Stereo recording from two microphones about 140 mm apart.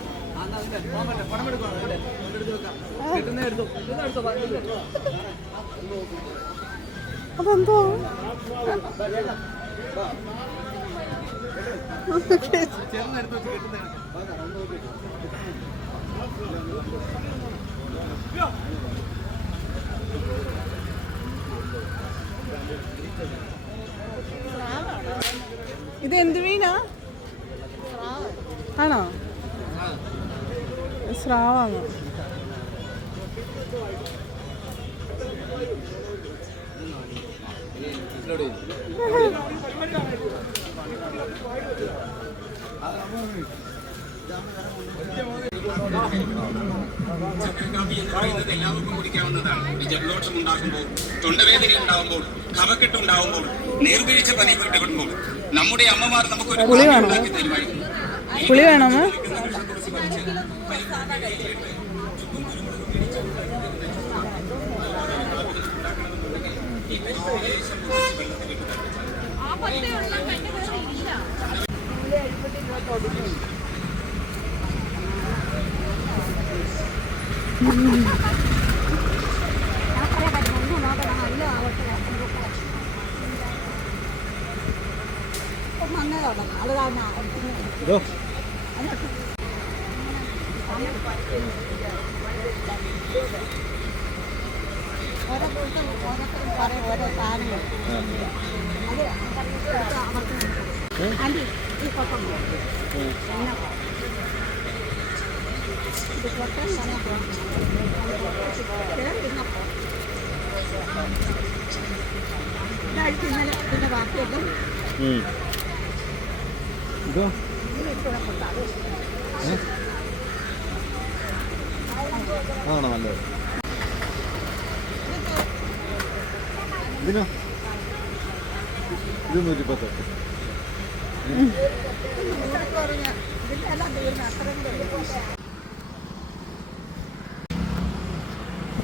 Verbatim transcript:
അതെന്തോ ഇത് എന്ത് മീനാ ആണോ? സ്രാവാണോ? ചക്രകാപ്പി എന്ന് പറയുന്നത് എല്ലാവർക്കും കുടിക്കാവുന്നതാണ്. ജലദോഷം ഉണ്ടാകുമ്പോൾ, തൊണ്ടവേദന ഉണ്ടാകുമ്പോൾ, കഫക്കെട്ടുണ്ടാകുമ്പോൾ, നീർവീഴ്ച പനി പെട്ടുകൊണ്ടുമ്പോൾ നമ്മുടെ അമ്മമാർ നമുക്കൊരു ഉണ്ടാക്കി തരുമായിരുന്നു. പുളി വേണോ? ഇതോ ആണോ നല്ലത്? ഇതിനോ? ഇത് നൂറ്റി പത്തൊക്കെ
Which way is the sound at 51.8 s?
20° left (ahead or behind).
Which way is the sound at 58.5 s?
60° left (ahead or behind).